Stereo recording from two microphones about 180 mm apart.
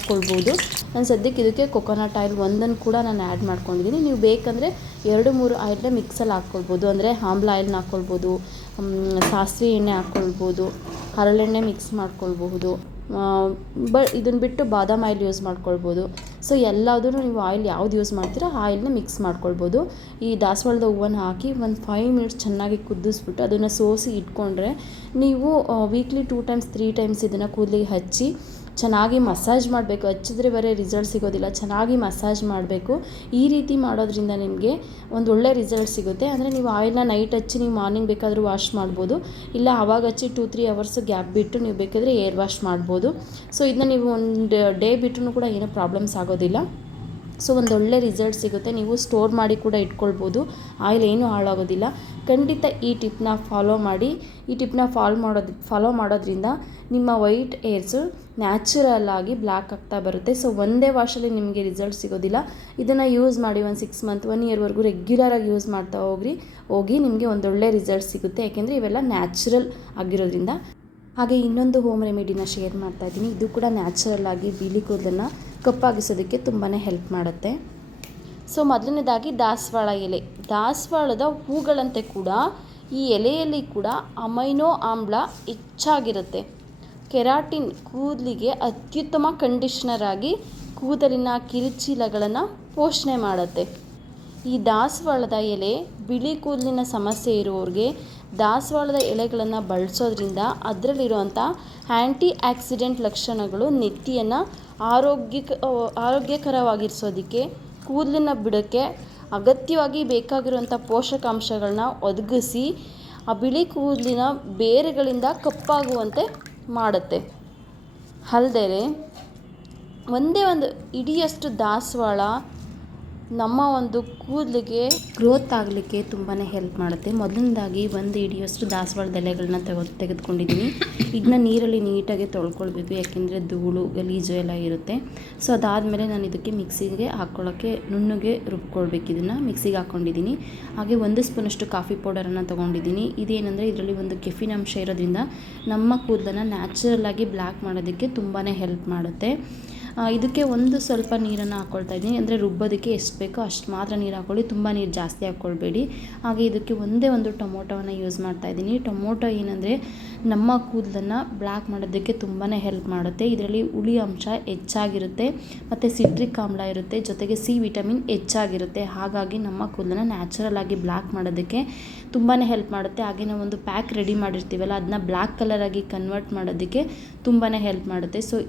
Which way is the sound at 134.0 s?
10° left (ahead or behind).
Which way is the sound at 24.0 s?
25° left (ahead or behind).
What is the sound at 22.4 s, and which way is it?
A woman's voice, 25° left (ahead or behind).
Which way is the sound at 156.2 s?
10° left (ahead or behind).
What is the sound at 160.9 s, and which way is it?
A woman's voice, 5° left (ahead or behind).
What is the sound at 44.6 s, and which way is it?
A woman's voice, 30° left (ahead or behind).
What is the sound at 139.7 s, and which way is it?
A woman's voice, 10° left (ahead or behind).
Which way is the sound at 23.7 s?
5° left (ahead or behind).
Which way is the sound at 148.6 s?
10° left (ahead or behind).